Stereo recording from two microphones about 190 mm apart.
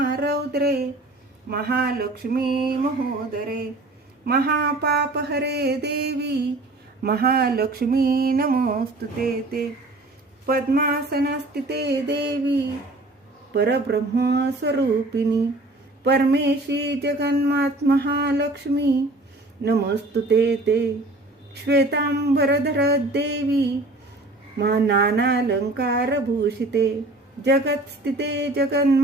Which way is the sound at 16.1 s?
60° right (ahead or behind).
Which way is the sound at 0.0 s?
60° right (ahead or behind).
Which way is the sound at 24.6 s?
60° right (ahead or behind).